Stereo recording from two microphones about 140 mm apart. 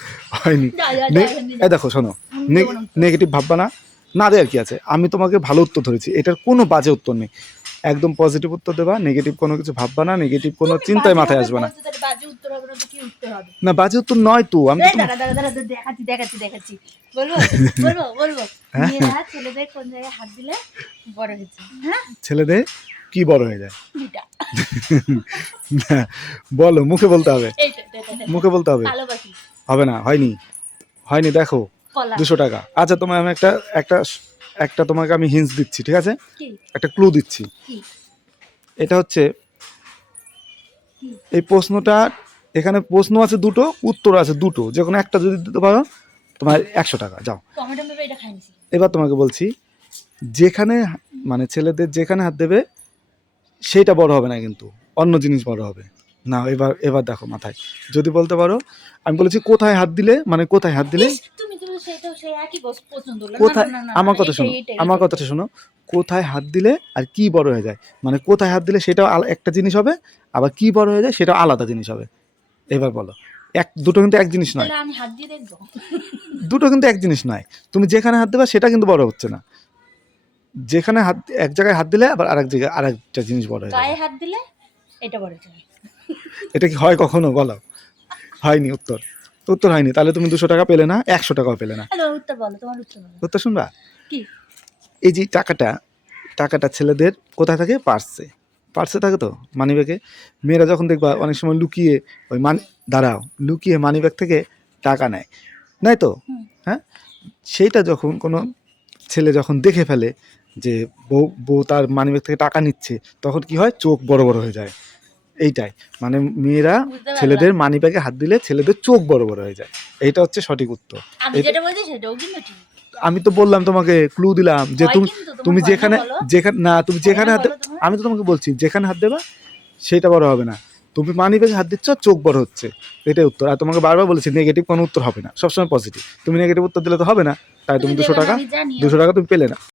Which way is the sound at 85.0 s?
25° right (ahead or behind).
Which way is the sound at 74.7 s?
40° right (ahead or behind).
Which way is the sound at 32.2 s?
Centre (ahead or behind).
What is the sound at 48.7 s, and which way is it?
A man's voice, 5° right (ahead or behind).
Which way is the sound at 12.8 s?
5° right (ahead or behind).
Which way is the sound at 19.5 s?
25° right (ahead or behind).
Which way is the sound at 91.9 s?
35° right (ahead or behind).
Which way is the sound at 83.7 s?
35° right (ahead or behind).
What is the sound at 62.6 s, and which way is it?
Speech, 45° right (ahead or behind).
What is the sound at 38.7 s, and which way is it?
Speech, centre (ahead or behind).